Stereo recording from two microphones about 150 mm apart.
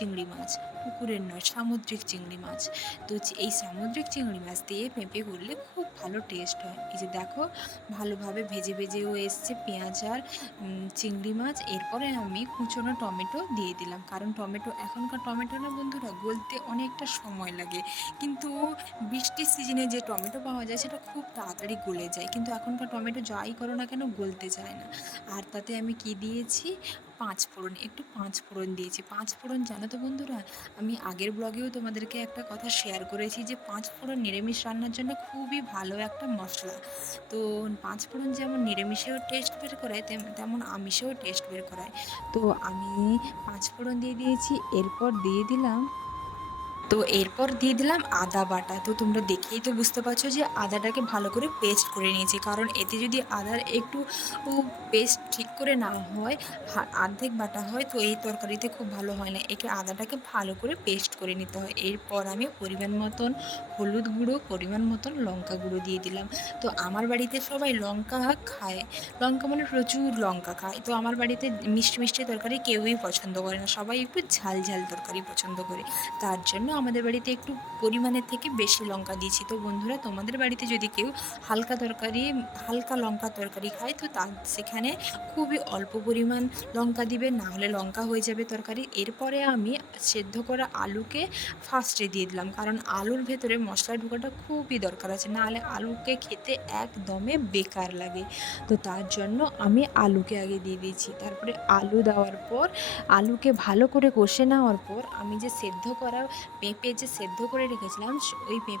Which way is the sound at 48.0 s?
Centre (ahead or behind).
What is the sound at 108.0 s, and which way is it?
A woman's voice, 60° left (ahead or behind).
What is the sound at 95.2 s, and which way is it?
Speech, 75° left (ahead or behind).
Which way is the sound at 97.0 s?
60° left (ahead or behind).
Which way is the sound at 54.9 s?
90° left.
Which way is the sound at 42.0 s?
65° left (ahead or behind).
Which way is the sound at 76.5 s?
90° left.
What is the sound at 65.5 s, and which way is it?
Speech, 65° left (ahead or behind).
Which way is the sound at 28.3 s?
80° left.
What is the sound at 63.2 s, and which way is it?
Speech, 60° left (ahead or behind).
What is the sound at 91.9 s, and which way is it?
Speech, 80° left.